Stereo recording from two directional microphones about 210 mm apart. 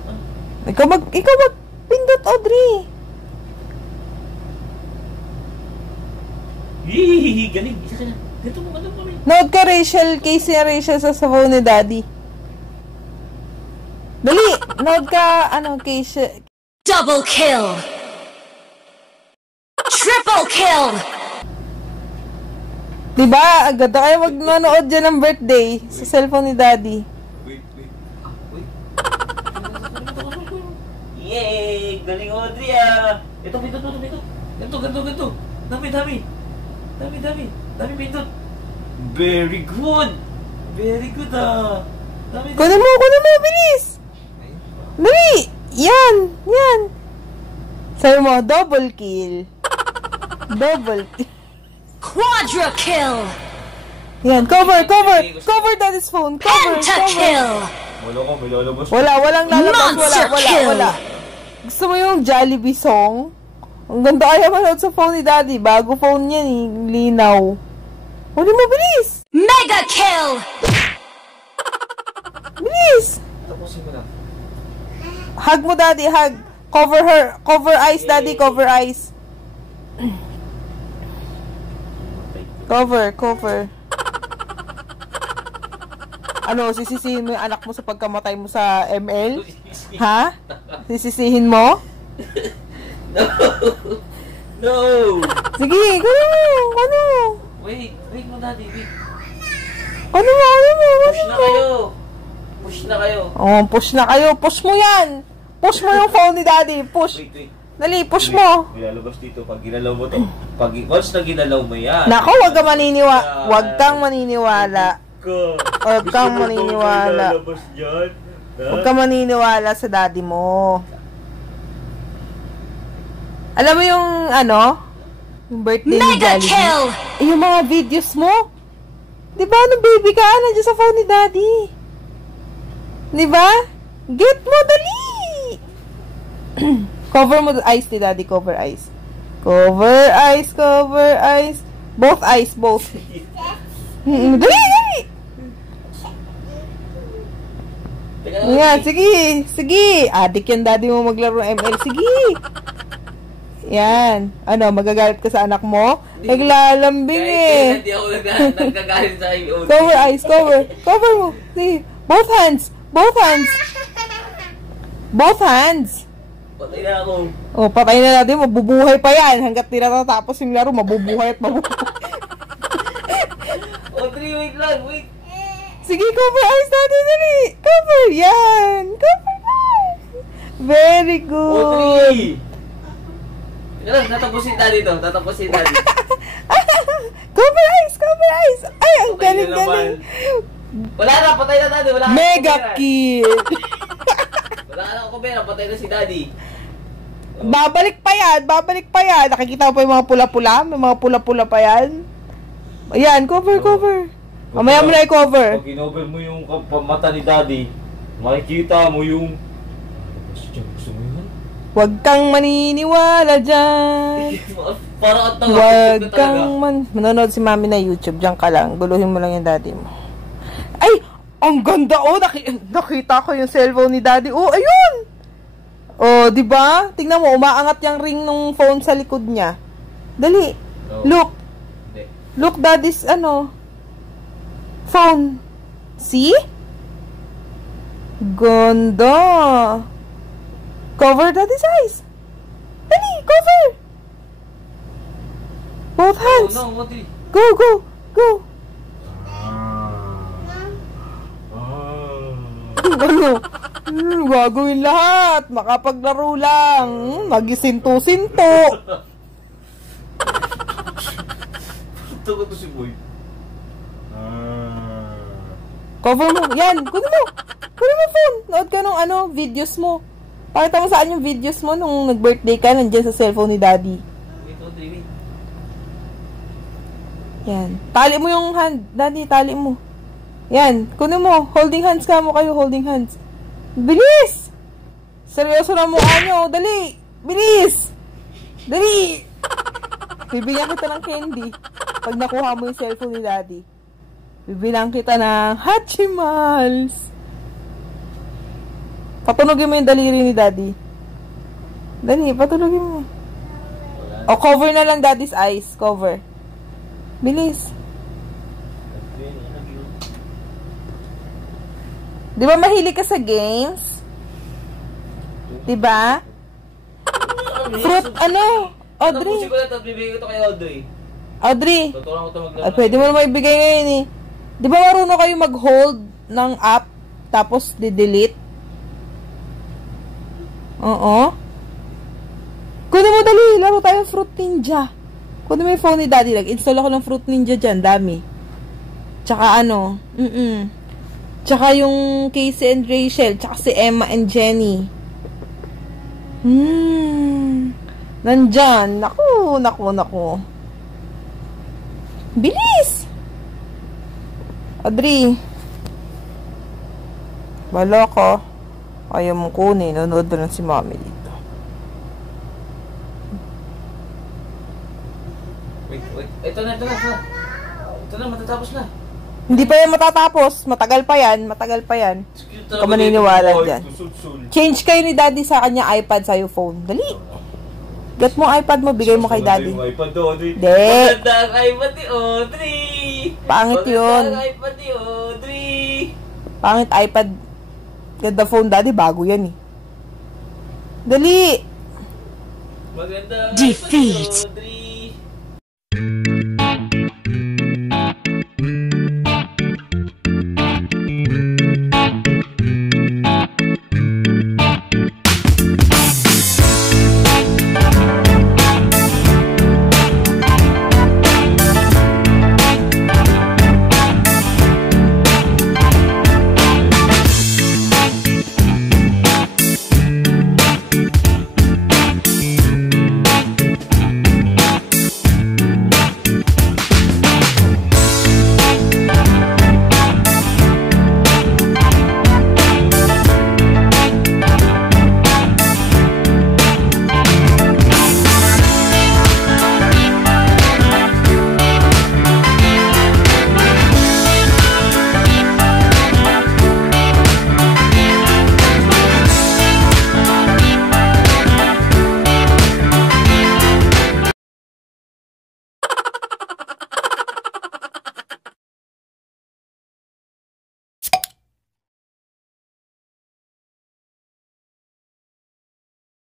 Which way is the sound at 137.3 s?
20° right (ahead or behind).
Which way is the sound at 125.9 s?
Centre (ahead or behind).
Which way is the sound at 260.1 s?
Centre (ahead or behind).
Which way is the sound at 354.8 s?
20° right (ahead or behind).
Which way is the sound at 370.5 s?
20° right (ahead or behind).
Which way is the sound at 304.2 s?
10° right (ahead or behind).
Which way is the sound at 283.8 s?
20° right (ahead or behind).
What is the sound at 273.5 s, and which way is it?
A woman's voice, 15° right (ahead or behind).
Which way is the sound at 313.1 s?
25° right (ahead or behind).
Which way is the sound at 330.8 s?
25° right (ahead or behind).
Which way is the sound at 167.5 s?
10° right (ahead or behind).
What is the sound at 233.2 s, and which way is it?
Speech, 20° right (ahead or behind).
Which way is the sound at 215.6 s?
20° right (ahead or behind).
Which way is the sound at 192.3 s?
30° right (ahead or behind).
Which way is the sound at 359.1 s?
Centre (ahead or behind).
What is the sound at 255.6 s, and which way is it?
Speech, 10° right (ahead or behind).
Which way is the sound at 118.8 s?
5° left (ahead or behind).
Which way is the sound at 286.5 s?
25° right (ahead or behind).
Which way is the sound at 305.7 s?
10° right (ahead or behind).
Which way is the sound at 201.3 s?
30° right (ahead or behind).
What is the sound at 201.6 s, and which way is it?
Speech, 15° right (ahead or behind).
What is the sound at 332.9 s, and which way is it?
A woman's voice, 20° right (ahead or behind).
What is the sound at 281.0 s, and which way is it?
A woman's voice, 25° right (ahead or behind).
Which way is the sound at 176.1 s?
20° right (ahead or behind).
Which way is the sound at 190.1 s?
30° right (ahead or behind).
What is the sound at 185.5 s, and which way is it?
Giggle, 30° right (ahead or behind).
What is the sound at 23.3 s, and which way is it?
Speech, 15° right (ahead or behind).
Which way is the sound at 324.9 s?
25° right (ahead or behind).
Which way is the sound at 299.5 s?
25° right (ahead or behind).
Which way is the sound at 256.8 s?
20° right (ahead or behind).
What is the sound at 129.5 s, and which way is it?
Speech, 5° right (ahead or behind).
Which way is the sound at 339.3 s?
20° right (ahead or behind).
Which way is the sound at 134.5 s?
15° right (ahead or behind).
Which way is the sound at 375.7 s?
15° right (ahead or behind).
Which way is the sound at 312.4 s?
10° right (ahead or behind).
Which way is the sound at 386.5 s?
15° right (ahead or behind).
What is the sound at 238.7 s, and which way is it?
Speech, 20° right (ahead or behind).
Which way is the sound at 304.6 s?
20° right (ahead or behind).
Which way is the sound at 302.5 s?
20° right (ahead or behind).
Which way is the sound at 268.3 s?
25° right (ahead or behind).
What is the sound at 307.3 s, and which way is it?
A woman's voice, 10° right (ahead or behind).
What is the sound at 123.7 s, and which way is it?
Speech, 10° right (ahead or behind).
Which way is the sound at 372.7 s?
Centre (ahead or behind).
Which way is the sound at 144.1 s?
20° right (ahead or behind).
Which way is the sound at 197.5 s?
30° right (ahead or behind).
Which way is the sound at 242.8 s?
20° right (ahead or behind).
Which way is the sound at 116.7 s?
Centre (ahead or behind).